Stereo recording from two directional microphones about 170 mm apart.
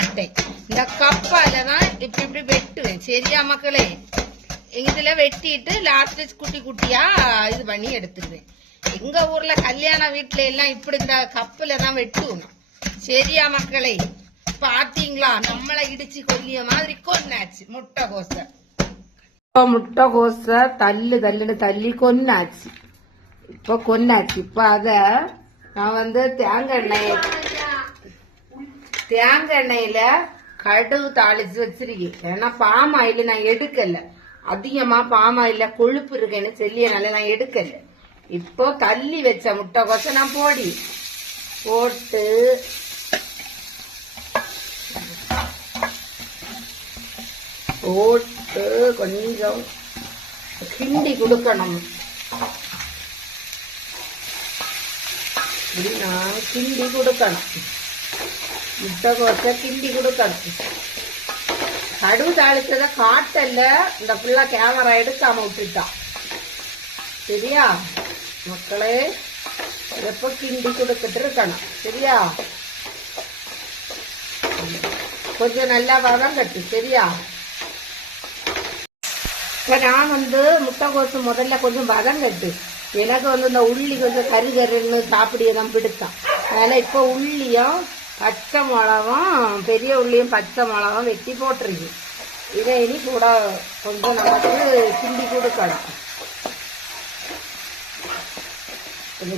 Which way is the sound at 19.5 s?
25° left (ahead or behind).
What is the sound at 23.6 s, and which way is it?
A woman's voice, 25° left (ahead or behind).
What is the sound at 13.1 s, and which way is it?
A child's voice, 45° right (ahead or behind).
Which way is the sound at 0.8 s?
45° right (ahead or behind).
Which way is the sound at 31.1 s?
30° right (ahead or behind).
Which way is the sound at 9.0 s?
45° right (ahead or behind).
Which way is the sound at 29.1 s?
50° right (ahead or behind).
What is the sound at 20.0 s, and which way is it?
A woman's voice, 20° left (ahead or behind).